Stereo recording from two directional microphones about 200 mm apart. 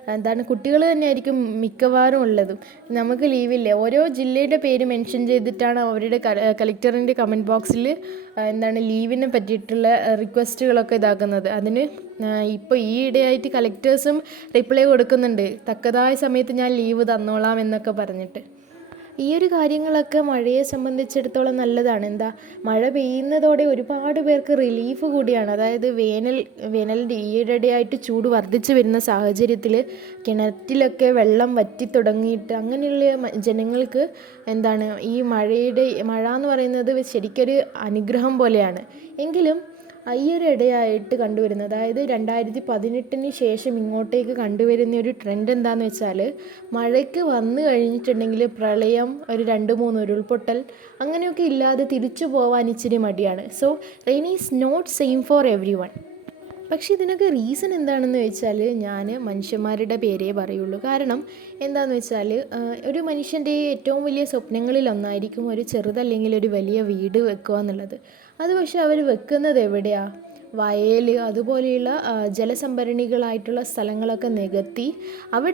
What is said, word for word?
എന്താണ് കുട്ടികൾ തന്നെയായിരിക്കും മിക്കവാറും ഉള്ളതും. നമുക്ക് ലീവില്ലേ, ഓരോ ജില്ലയുടെ പേര് മെൻഷൻ ചെയ്തിട്ടാണ് അവരുടെ കളക്ടറിൻ്റെ കമൻറ്റ് ബോക്സിൽ എന്താണ് ലീവിനെ പറ്റിയിട്ടുള്ള റിക്വസ്റ്റുകളൊക്കെ ഇതാക്കുന്നത്. അതിന് ഇപ്പോൾ ഈ ഇടയായിട്ട് കളക്ടേഴ്സും റിപ്ലൈ കൊടുക്കുന്നുണ്ട്, തക്കതായ സമയത്ത് ഞാൻ ലീവ് തന്നോളാം എന്നൊക്കെ പറഞ്ഞിട്ട്. ഈ ഒരു കാര്യങ്ങളൊക്കെ മഴയെ സംബന്ധിച്ചിടത്തോളം നല്ലതാണ്. എന്താ, മഴ പെയ്യുന്നതോടെ ഒരുപാട് പേർക്ക് റിലീഫ് കൂടിയാണ്. അതായത് വേനൽ വേനലിൻ്റെ ഈയിടെയായിട്ട് ചൂട് വർദ്ധിച്ചു വരുന്ന സാഹചര്യത്തിൽ കിണറ്റിലൊക്കെ വെള്ളം വറ്റി തുടങ്ങിയിട്ട് അങ്ങനെയുള്ള ജനങ്ങൾക്ക് എന്താണ് ഈ മഴയുടെ മഴ എന്ന് പറയുന്നത് ശരിക്കൊരു അനുഗ്രഹം പോലെയാണ്. എങ്കിലും ഈ ഒരു ഇടയായിട്ട് കണ്ടുവരുന്നത്, അതായത് രണ്ടായിരത്തി പതിനെട്ടിന് ശേഷം ഇങ്ങോട്ടേക്ക് കണ്ടുവരുന്ന ഒരു ട്രെൻഡ് എന്താണെന്ന് വെച്ചാൽ, മഴയ്ക്ക് വന്നു കഴിഞ്ഞിട്ടുണ്ടെങ്കിൽ പ്രളയം, ഒരു രണ്ട് മൂന്ന് ഉരുൾപൊട്ടൽ അങ്ങനെയൊക്കെ ഇല്ലാതെ തിരിച്ചു പോകാൻ ഇച്ചിരി മടിയാണ്. So rain is not same for every one. പക്ഷേ ഇതിനൊക്കെ റീസൺ എന്താണെന്ന് വെച്ചാൽ ഞാൻ മനുഷ്യന്മാരുടെ പേരേ പറയുള്ളൂ. കാരണം എന്താണെന്ന് വെച്ചാൽ, ഒരു മനുഷ്യൻ്റെ ഏറ്റവും വലിയ സ്വപ്നങ്ങളിലൊന്നായിരിക്കും ഒരു ചെറുതല്ലെങ്കിൽ ഒരു വലിയ വീട് വെക്കുക എന്നുള്ളത്. അത് പക്ഷേ അവർ വെക്കുന്നത് എവിടെയാണ്? വയൽ അതുപോലെയുള്ള ജലസംഭരണികളായിട്ടുള്ള സ്ഥലങ്ങളൊക്കെ നികത്തി അവിടെ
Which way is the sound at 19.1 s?
45° right (ahead or behind).